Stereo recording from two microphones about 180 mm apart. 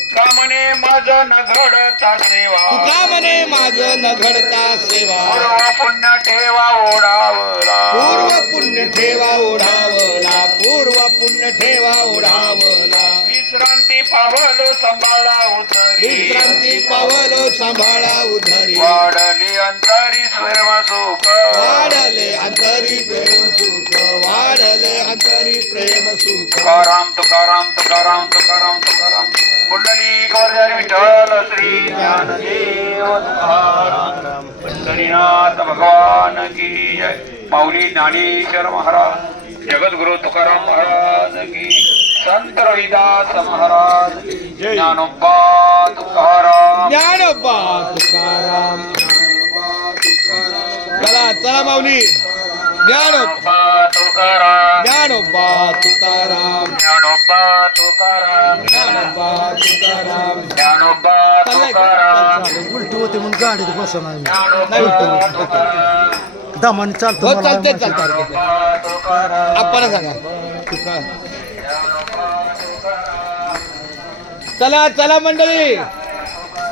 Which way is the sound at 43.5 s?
25° right (ahead or behind).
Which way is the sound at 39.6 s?
60° right (ahead or behind).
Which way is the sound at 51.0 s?
30° left (ahead or behind).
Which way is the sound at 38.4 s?
20° right (ahead or behind).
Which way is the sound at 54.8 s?
35° left (ahead or behind).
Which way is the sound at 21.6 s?
45° left (ahead or behind).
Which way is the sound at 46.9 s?
35° left (ahead or behind).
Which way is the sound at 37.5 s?
20° right (ahead or behind).